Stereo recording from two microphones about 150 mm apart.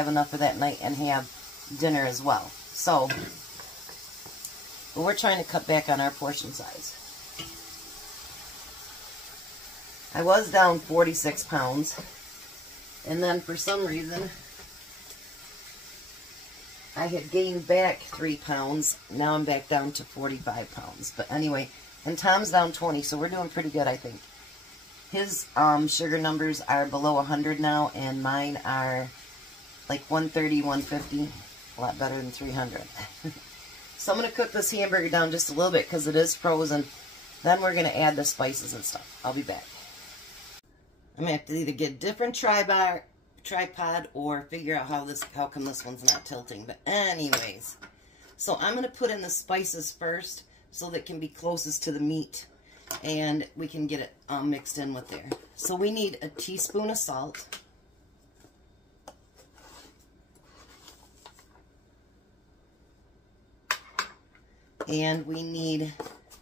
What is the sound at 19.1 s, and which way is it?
Speech, 35° left (ahead or behind).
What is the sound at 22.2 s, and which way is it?
Speech, 25° left (ahead or behind).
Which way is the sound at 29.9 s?
20° left (ahead or behind).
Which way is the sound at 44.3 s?
50° left (ahead or behind).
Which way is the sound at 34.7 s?
20° left (ahead or behind).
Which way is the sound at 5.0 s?
30° left (ahead or behind).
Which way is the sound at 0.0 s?
25° left (ahead or behind).